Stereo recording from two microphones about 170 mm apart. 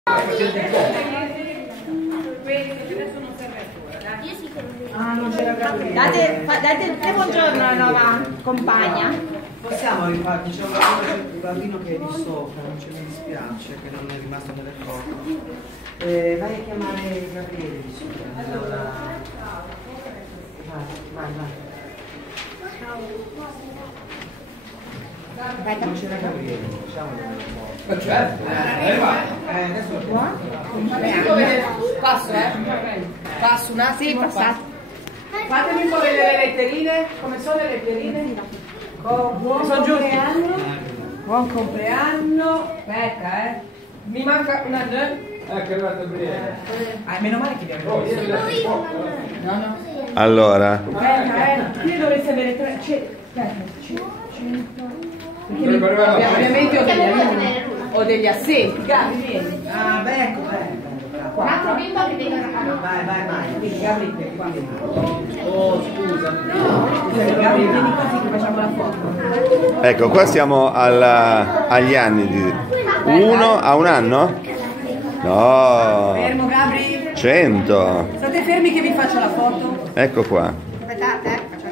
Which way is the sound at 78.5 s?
55° left (ahead or behind).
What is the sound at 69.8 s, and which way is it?
A man's voice, centre (ahead or behind).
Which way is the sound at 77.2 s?
Centre (ahead or behind).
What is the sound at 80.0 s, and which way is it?
A man's voice, 5° right (ahead or behind).